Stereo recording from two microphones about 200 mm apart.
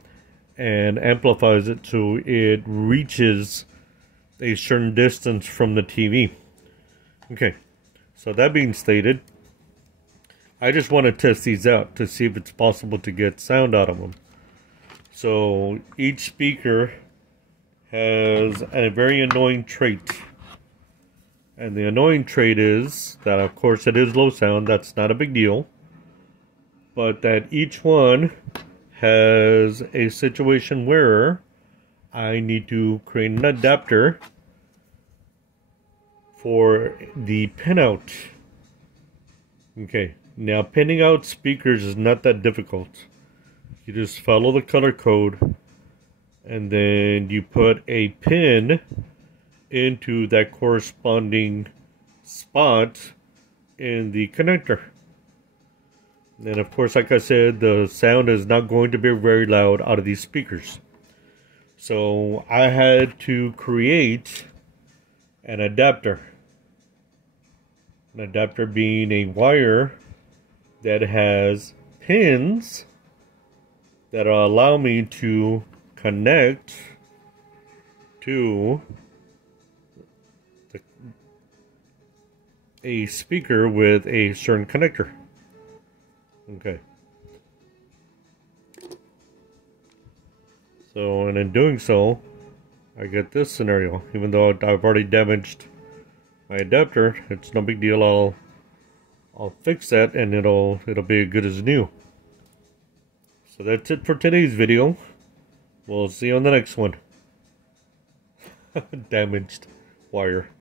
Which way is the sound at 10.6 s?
45° right (ahead or behind).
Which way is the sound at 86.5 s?
40° right (ahead or behind).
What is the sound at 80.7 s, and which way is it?
Music, 45° right (ahead or behind).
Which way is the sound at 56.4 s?
45° right (ahead or behind).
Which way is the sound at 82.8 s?
45° right (ahead or behind).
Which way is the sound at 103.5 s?
45° right (ahead or behind).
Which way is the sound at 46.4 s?
45° right (ahead or behind).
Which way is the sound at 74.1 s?
45° right (ahead or behind).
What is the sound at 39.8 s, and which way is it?
Speech, 40° right (ahead or behind).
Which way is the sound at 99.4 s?
45° right (ahead or behind).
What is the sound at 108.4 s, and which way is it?
Speech, 40° right (ahead or behind).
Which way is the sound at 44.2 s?
45° right (ahead or behind).